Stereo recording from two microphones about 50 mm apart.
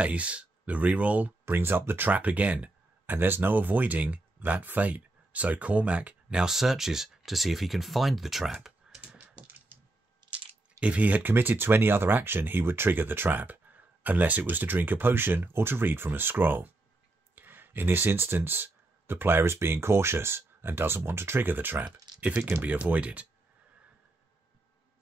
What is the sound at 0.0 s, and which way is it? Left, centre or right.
Speech, right.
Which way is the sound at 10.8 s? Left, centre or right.
Right.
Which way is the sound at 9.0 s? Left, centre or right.
Right.